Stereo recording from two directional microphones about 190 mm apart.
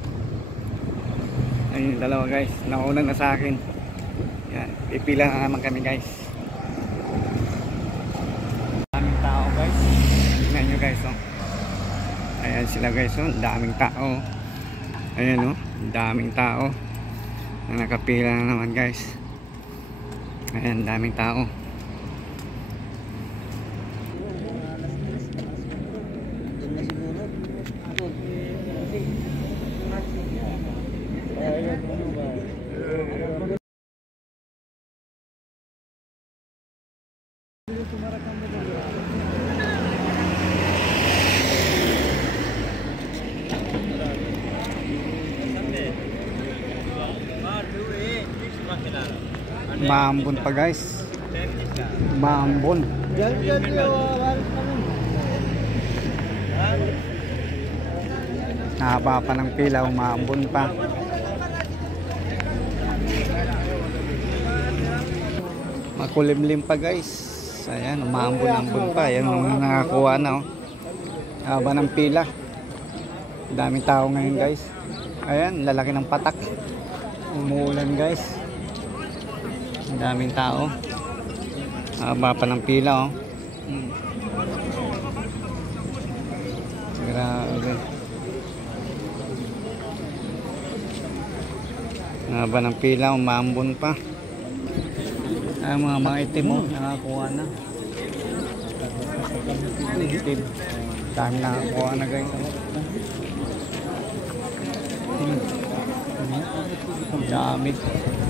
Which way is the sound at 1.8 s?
Centre (ahead or behind).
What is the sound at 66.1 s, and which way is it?
Speech, 10° right (ahead or behind).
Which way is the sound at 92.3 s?
10° right (ahead or behind).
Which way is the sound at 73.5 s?
10° right (ahead or behind).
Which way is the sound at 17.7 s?
Centre (ahead or behind).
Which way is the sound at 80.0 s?
Centre (ahead or behind).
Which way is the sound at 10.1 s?
65° left (ahead or behind).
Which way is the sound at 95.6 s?
5° left (ahead or behind).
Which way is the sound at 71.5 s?
15° right (ahead or behind).